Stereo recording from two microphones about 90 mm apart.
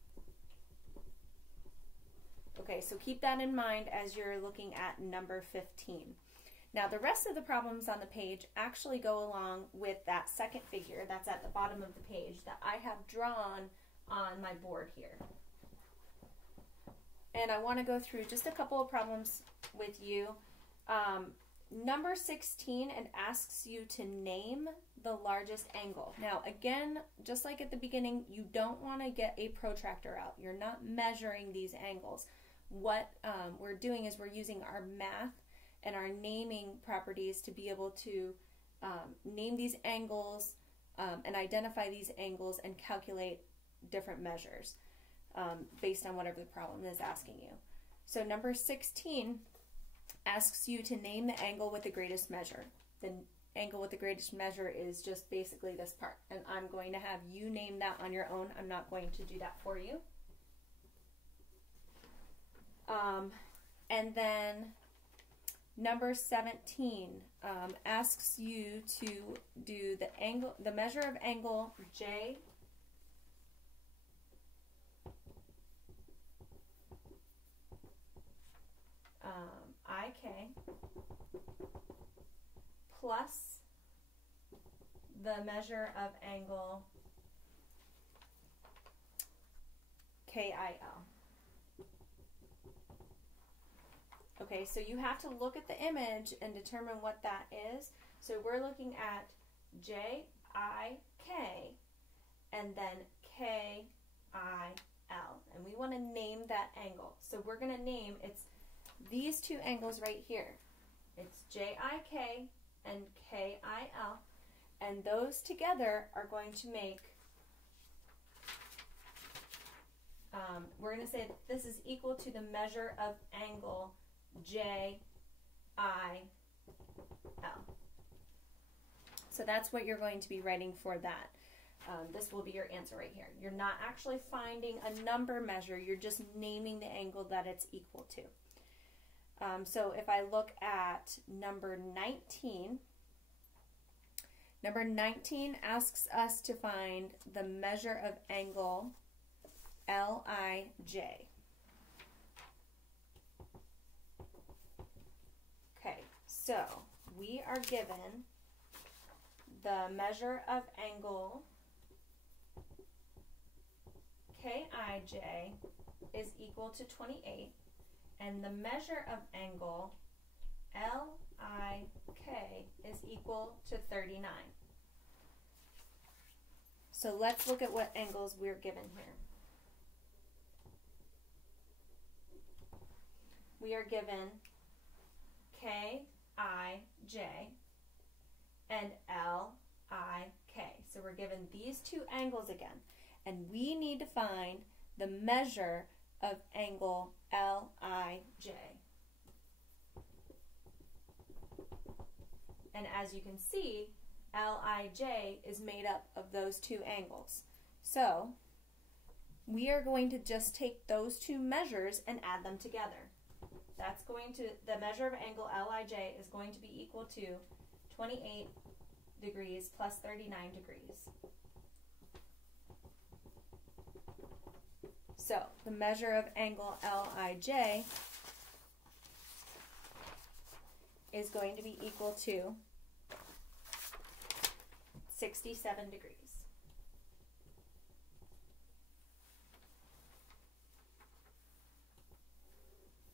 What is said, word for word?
Okay, so keep that in mind as you're looking at number fifteen. Now the rest of the problems on the page actually go along with that second figure that's at the bottom of the page that I have drawn on my board here. And I want to go through just a couple of problems with you. Um, number sixteen, it asks you to name the largest angle. Now again, just like at the beginning, you don't want to get a protractor out. You're not measuring these angles. What um, we're doing is we're using our math and our naming properties to be able to um, name these angles um, and identify these angles and calculate different measures um, based on whatever the problem is asking you. So number sixteen asks you to name the angle with the greatest measure. The angle with the greatest measure is just basically this part, and I'm going to have you name that on your own. I'm not going to do that for you. Um, and then number seventeen um, asks you to do the angle, the measure of angle J um, I K plus the measure of angle K I L. Okay, so you have to look at the image and determine what that is. So we're looking at J I K and then K I L, and we want to name that angle. So we're going to name, it's these two angles right here. It's J I K and K I L, and those together are going to make, um, we're going to say that this is equal to the measure of angle J I L. So that's what you're going to be writing for that. Um, this will be your answer right here. You're not actually finding a number measure, you're just naming the angle that it's equal to. Um, so if I look at number nineteen, number nineteen asks us to find the measure of angle L I J. Okay, so we are given the measure of angle K I J is equal to twenty-eight, and the measure of angle L I K is equal to thirty-nine. So let's look at what angles we're given here. We are given K I J and L I K. So we're given these two angles again, and we need to find the measure of angle L I J. And as you can see, L I J is made up of those two angles. So we are going to just take those two measures and add them together. That's going to, the measure of angle L I J is going to be equal to twenty-eight degrees plus thirty-nine degrees. So the measure of angle L I J is going to be equal to sixty-seven degrees.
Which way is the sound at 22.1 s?
25° left (ahead or behind).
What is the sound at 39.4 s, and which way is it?
Speech, 20° left (ahead or behind).